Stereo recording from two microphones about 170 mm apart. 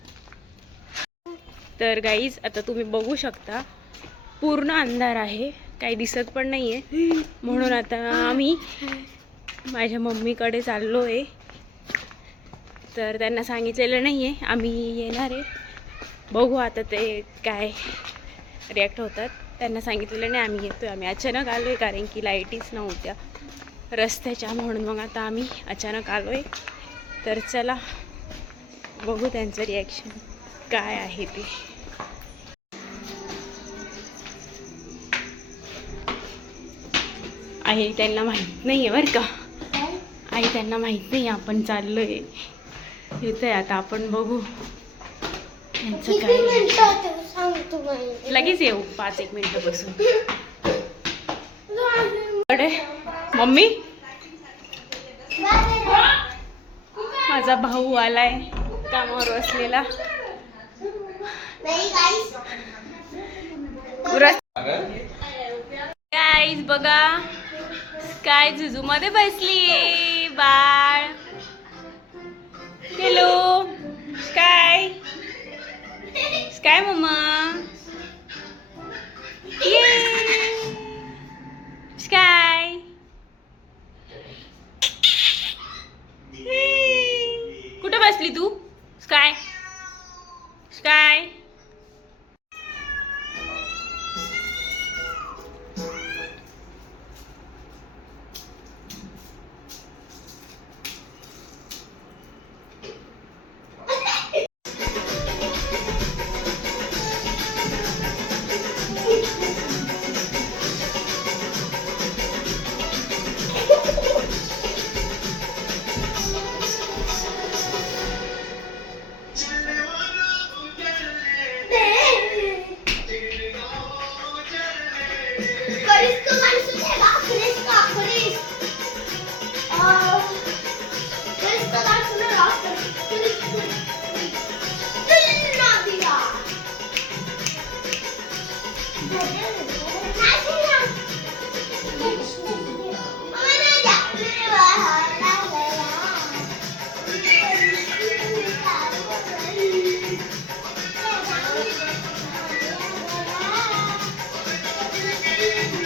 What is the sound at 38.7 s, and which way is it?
A woman's voice, 5° right (ahead or behind).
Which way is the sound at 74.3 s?
Centre (ahead or behind).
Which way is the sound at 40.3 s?
Centre (ahead or behind).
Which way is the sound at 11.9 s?
25° left (ahead or behind).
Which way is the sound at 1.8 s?
5° right (ahead or behind).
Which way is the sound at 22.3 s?
Centre (ahead or behind).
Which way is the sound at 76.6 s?
5° right (ahead or behind).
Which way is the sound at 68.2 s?
Centre (ahead or behind).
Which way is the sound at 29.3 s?
Centre (ahead or behind).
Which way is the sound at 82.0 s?
5° right (ahead or behind).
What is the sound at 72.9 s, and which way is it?
Yodeling, centre (ahead or behind).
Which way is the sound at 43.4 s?
5° left (ahead or behind).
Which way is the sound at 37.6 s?
5° left (ahead or behind).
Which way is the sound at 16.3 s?
Centre (ahead or behind).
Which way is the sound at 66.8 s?
Centre (ahead or behind).